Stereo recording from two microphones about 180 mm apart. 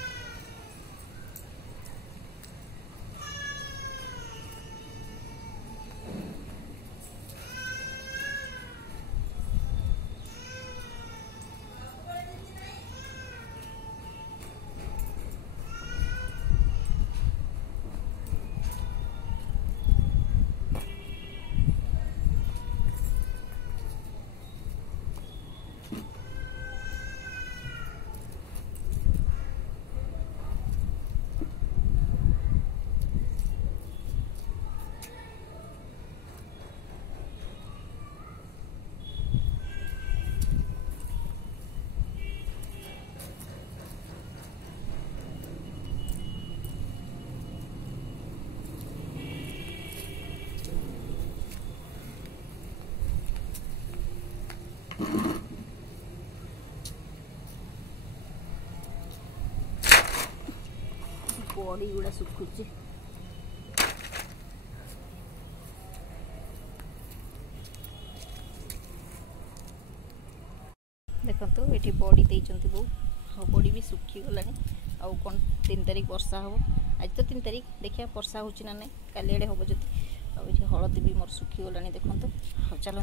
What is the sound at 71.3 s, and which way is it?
A woman's voice, 10° left (ahead or behind).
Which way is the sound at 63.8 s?
65° left (ahead or behind).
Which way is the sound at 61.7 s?
15° left (ahead or behind).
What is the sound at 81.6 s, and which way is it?
Speech, 5° left (ahead or behind).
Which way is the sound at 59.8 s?
60° left (ahead or behind).